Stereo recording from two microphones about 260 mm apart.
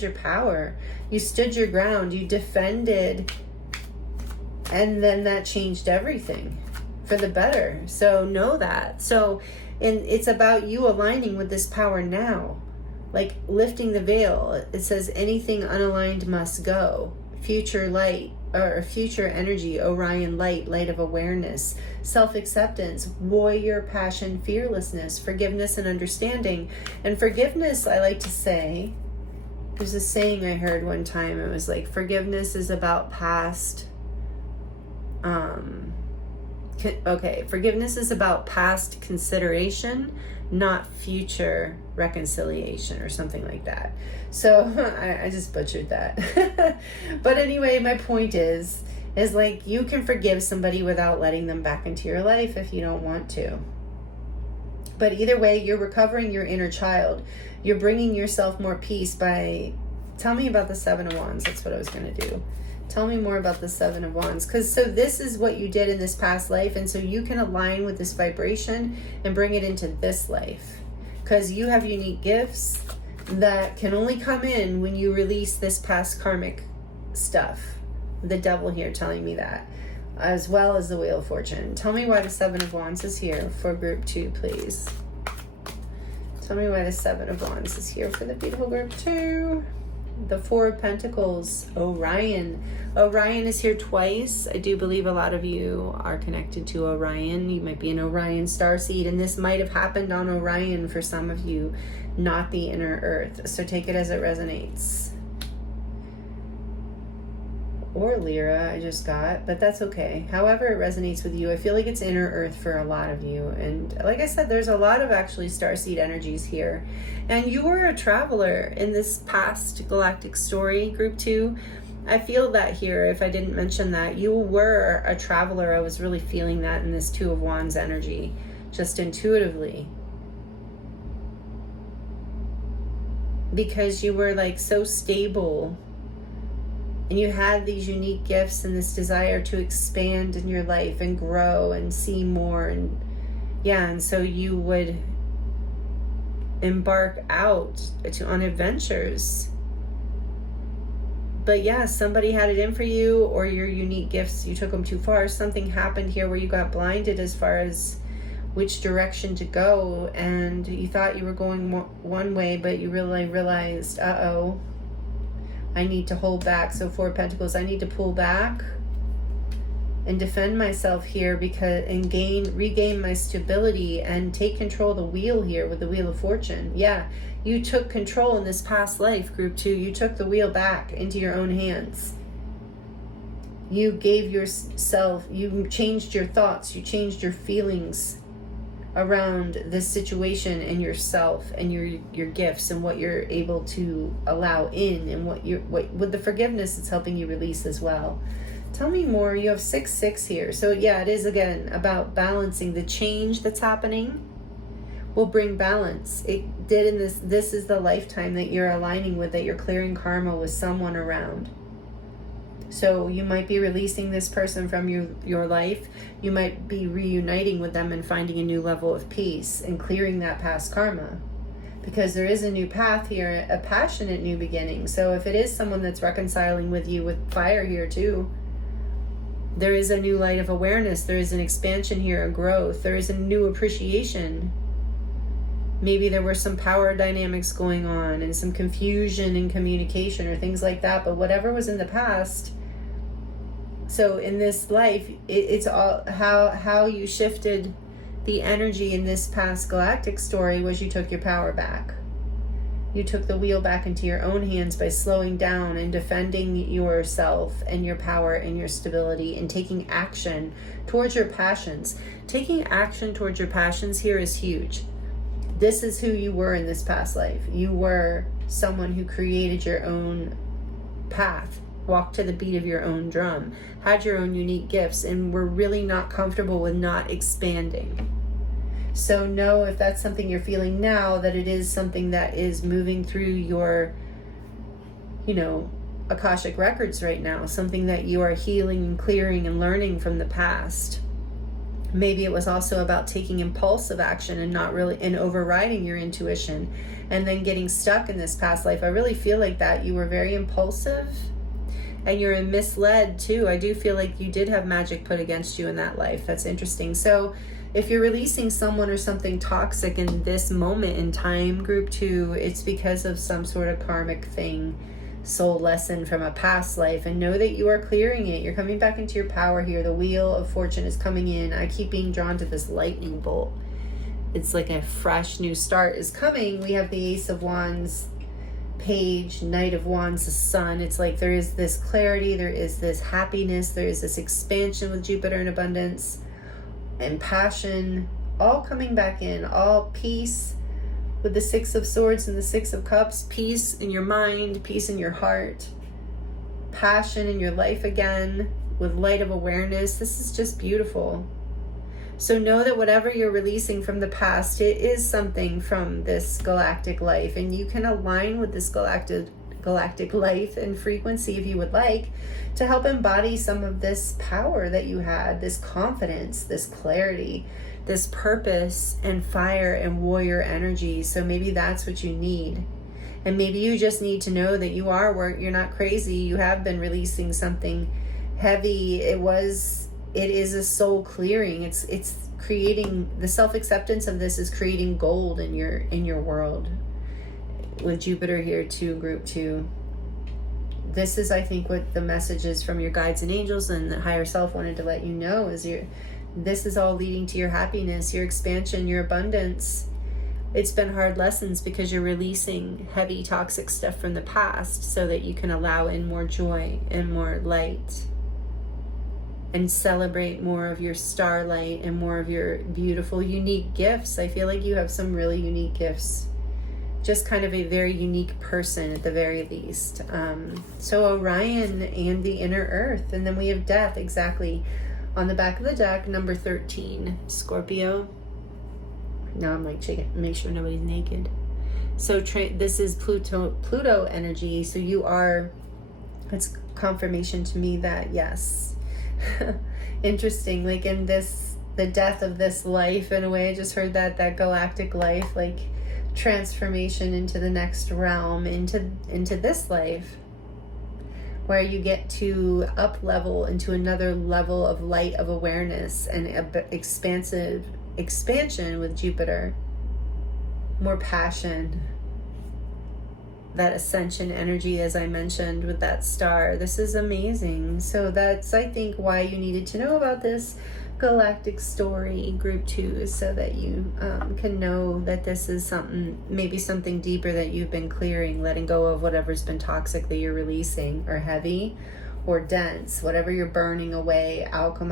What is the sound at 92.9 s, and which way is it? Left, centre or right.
A woman's voice, centre.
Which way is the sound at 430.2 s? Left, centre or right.
Centre.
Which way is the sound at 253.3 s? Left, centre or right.
Centre.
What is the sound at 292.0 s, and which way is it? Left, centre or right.
A woman's voice, centre.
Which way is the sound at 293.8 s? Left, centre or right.
Centre.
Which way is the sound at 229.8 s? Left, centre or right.
Centre.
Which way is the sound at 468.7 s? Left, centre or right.
Centre.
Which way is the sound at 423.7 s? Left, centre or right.
Centre.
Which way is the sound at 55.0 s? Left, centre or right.
Centre.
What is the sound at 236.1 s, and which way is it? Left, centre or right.
A woman's voice, centre.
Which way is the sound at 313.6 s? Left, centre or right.
Centre.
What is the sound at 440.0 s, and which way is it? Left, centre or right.
Speech, centre.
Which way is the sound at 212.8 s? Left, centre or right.
Centre.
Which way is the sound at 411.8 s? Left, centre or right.
Centre.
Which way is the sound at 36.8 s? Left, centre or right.
Centre.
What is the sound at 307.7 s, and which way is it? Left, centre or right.
Speech, centre.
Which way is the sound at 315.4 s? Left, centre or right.
Centre.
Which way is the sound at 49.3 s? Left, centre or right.
Centre.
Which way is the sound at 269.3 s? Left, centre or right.
Centre.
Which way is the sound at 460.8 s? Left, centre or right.
Centre.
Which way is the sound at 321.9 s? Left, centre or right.
Centre.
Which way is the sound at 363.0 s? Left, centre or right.
Centre.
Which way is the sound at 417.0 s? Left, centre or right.
Centre.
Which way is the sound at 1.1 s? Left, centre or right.
Centre.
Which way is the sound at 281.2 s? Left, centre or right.
Centre.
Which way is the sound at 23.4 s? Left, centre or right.
Centre.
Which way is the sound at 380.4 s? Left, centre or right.
Centre.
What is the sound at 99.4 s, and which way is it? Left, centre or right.
Speech, centre.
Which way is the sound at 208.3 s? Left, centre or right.
Centre.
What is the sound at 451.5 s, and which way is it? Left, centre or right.
Speech, centre.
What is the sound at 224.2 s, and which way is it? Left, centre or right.
A woman's voice, centre.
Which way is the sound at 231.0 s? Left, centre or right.
Centre.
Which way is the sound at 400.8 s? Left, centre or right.
Centre.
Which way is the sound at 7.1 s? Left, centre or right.
Centre.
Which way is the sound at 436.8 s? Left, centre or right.
Centre.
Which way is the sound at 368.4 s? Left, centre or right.
Centre.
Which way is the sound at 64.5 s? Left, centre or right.
Centre.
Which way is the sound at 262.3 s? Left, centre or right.
Centre.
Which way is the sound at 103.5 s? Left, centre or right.
Centre.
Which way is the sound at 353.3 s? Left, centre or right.
Centre.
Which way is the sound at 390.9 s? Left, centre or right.
Centre.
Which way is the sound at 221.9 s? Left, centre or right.
Centre.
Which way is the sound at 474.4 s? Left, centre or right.
Centre.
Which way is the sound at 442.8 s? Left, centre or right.
Centre.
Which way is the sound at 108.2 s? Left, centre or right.
Centre.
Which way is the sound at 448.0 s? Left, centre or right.
Centre.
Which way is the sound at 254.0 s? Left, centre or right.
Centre.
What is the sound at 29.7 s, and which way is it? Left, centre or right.
A woman's voice, centre.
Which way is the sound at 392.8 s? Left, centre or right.
Centre.